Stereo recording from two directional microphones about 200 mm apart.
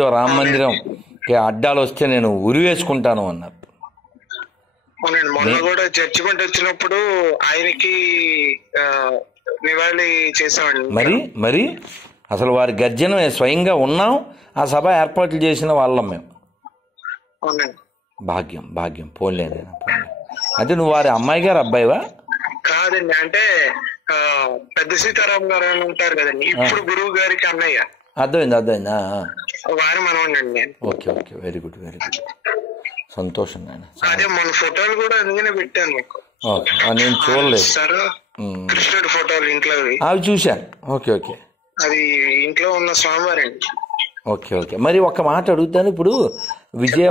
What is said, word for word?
రామ మందిరంకి అడ్డాలు వస్తే నేను ఉరి వేసుకుంటాను అన్నారు. మొన్న కూడా జడ్జిమెంట్ వచ్చినప్పుడు ఆయనకి నివాళి చేసామండి. మరి మరి అసలు వారి గర్జన స్వయంగా ఉన్నాం, ఆ సభ ఏర్పాట్లు చేసిన వాళ్ళం మేము. భాగ్యం భాగ్యం పోలేదైనా పోలే. అంటే నువ్వు వారి అమ్మాయి గారు అబ్బాయివా? కాదండి, అంటే పెద్ద సీతారాం గారు అని ఉంటారు కదండి, ఇప్పుడు గురువు గారికి అన్నయ్య. అర్థమైంది అర్థమైందా? వారి మనవండి. Okay okay, very good very good, సంతోషం. అదే మన ఫోటోలు కూడా అందుకనే పెట్టాను మీకు. ఓకే, నేను చూడలేదు సార్ కృష్ణుడి ఫోటోలు ఇంట్లో అవి చూశాను. ఓకే ఓకే, అది ఇంట్లో ఉన్న స్వామివారండి. ఓకే ఓకే, మరి ఒక మాట అడుగుతాను. ఇప్పుడు విజయ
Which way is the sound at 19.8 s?
60° left (ahead or behind).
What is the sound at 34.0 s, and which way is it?
Speech, 60° left (ahead or behind).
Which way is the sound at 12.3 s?
10° right (ahead or behind).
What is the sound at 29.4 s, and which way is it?
Speech, 55° left (ahead or behind).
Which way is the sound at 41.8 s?
60° left (ahead or behind).